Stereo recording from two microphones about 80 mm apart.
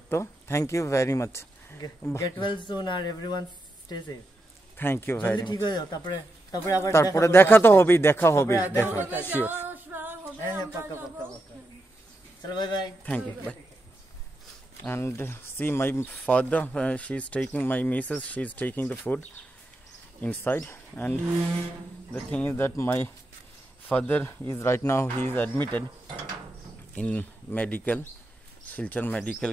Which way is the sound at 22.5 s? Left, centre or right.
Left.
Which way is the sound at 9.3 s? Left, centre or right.
Right.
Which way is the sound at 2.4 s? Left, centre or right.
Left.